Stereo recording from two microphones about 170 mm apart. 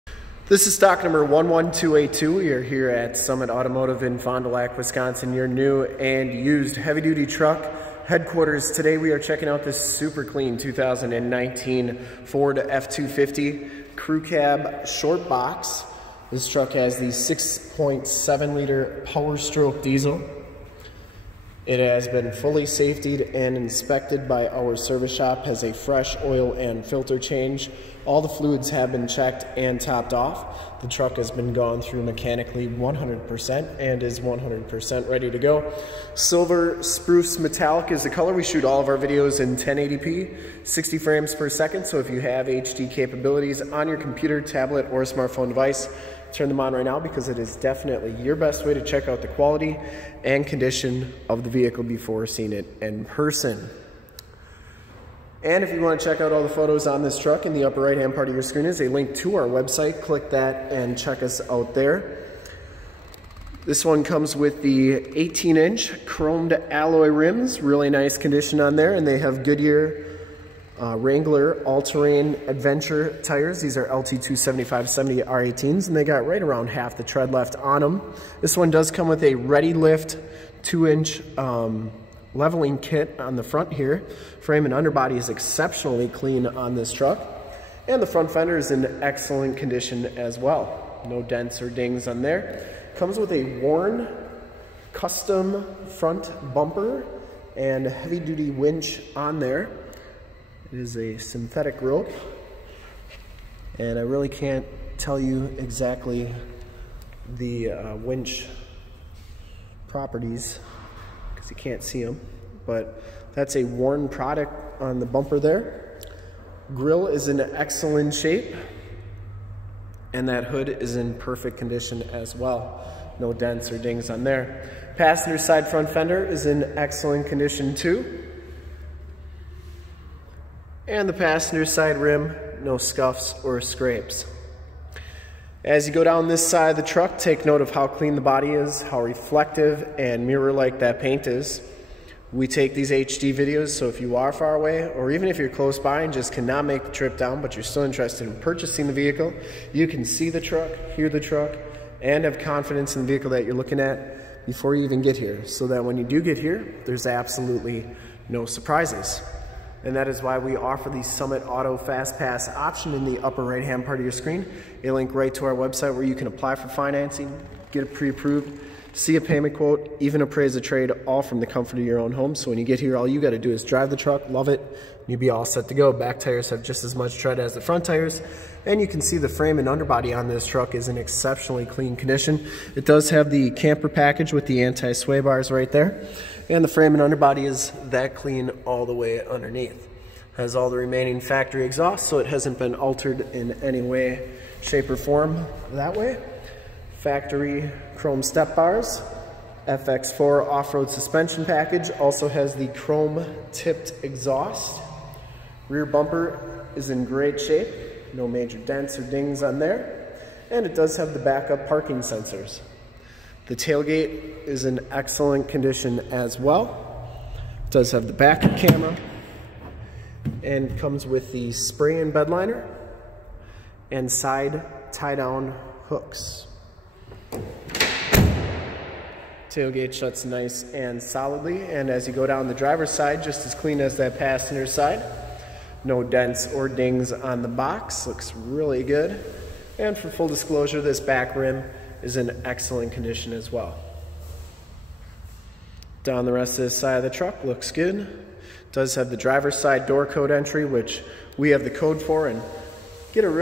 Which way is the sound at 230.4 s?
20° right (ahead or behind).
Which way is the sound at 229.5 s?
45° right (ahead or behind).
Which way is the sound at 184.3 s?
Centre (ahead or behind).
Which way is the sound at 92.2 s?
5° right (ahead or behind).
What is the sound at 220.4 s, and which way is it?
A man's voice, 45° right (ahead or behind).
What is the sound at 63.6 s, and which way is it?
Speech, 5° right (ahead or behind).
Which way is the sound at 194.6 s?
20° right (ahead or behind).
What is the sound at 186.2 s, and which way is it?
A man's voice, 30° right (ahead or behind).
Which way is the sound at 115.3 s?
25° right (ahead or behind).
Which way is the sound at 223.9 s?
10° right (ahead or behind).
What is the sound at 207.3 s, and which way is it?
A man's voice, 15° right (ahead or behind).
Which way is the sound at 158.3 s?
5° right (ahead or behind).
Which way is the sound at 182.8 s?
Centre (ahead or behind).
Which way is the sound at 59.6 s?
30° right (ahead or behind).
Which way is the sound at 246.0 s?
10° left (ahead or behind).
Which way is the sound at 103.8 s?
25° right (ahead or behind).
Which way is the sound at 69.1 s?
20° right (ahead or behind).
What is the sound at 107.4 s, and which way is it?
A man's voice, 15° right (ahead or behind).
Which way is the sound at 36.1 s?
20° left (ahead or behind).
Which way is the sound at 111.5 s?
10° left (ahead or behind).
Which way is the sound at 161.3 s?
10° right (ahead or behind).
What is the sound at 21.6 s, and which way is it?
A man's voice, 30° left (ahead or behind).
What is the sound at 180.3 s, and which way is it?
A man's voice, 10° right (ahead or behind).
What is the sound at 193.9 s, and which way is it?
A man's voice, 10° right (ahead or behind).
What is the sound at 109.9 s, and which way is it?
A man's voice, 25° right (ahead or behind).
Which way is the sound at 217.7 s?
40° right (ahead or behind).